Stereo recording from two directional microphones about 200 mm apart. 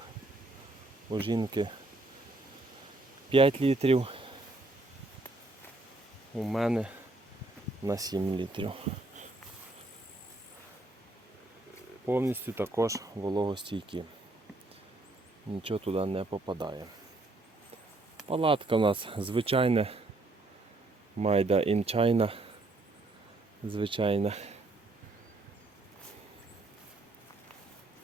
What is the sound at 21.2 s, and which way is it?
Speech, 30° right (ahead or behind).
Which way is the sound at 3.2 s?
25° right (ahead or behind).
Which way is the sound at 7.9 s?
20° right (ahead or behind).